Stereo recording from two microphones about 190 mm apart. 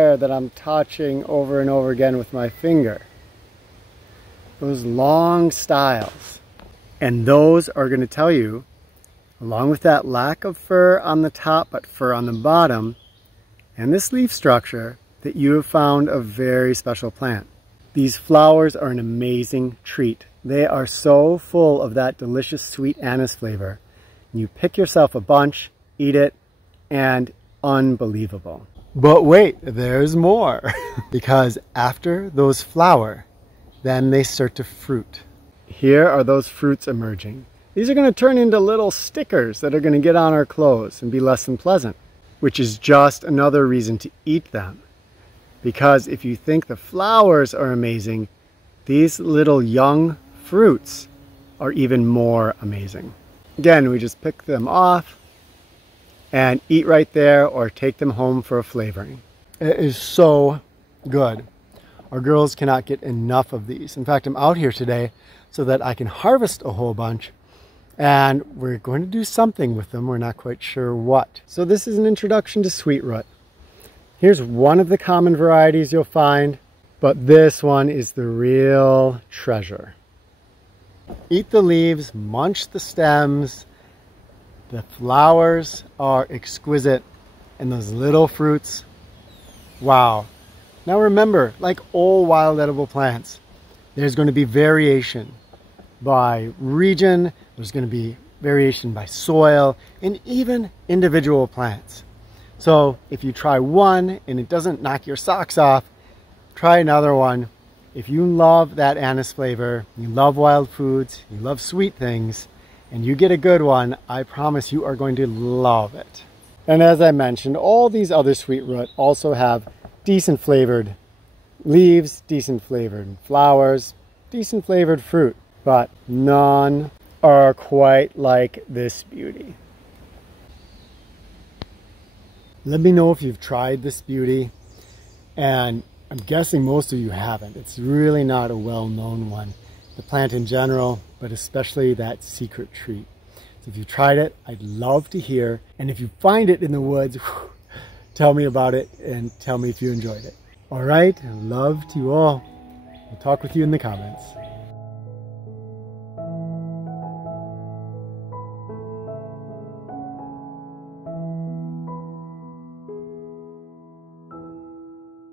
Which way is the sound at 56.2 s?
Centre (ahead or behind).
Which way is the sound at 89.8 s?
10° left (ahead or behind).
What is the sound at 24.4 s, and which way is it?
Speech, 10° right (ahead or behind).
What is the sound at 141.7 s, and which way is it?
Speech, 20° right (ahead or behind).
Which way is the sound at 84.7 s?
10° left (ahead or behind).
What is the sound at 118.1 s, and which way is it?
Speech, 5° right (ahead or behind).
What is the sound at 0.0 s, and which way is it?
Speech, 10° right (ahead or behind).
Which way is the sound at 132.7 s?
20° right (ahead or behind).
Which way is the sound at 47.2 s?
Centre (ahead or behind).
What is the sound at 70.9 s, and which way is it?
Speech, centre (ahead or behind).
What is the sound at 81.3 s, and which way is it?
Speech, centre (ahead or behind).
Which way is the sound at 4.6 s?
10° right (ahead or behind).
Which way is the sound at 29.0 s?
Centre (ahead or behind).